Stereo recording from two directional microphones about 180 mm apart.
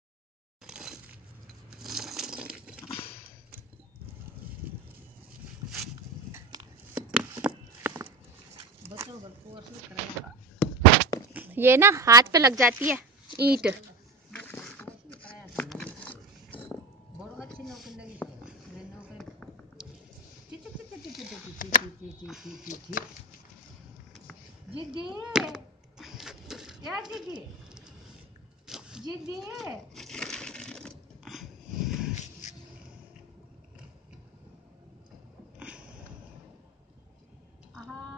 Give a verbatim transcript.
ये ना हाथ पे लग जाती है ईंट। जिद्दी या जिद्दी जिद्दी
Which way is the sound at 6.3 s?
10° right (ahead or behind).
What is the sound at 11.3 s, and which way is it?
Speech, 10° right (ahead or behind).